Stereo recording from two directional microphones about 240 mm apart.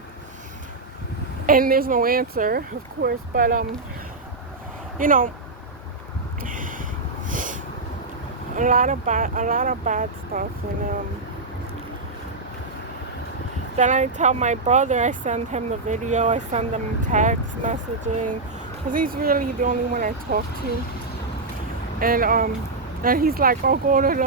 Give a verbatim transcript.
And there's no answer, of course, but, um, you know, a lot of bad, a lot of bad stuff, and, um, then I tell my brother, I send him the video, I send him text messaging, because he's really the only one I talk to, and, um, and he's like, oh, go to the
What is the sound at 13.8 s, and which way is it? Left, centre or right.
Speech, right.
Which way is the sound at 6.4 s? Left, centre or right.
Right.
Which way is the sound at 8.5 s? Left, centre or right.
Right.